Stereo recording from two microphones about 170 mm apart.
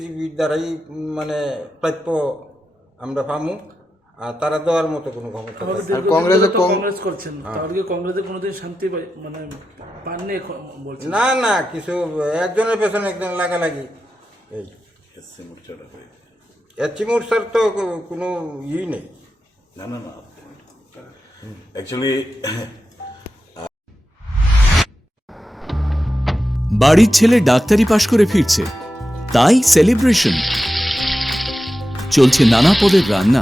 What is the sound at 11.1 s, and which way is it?
A man's voice, 5° right (ahead or behind).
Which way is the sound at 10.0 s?
60° right (ahead or behind).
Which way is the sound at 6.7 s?
60° right (ahead or behind).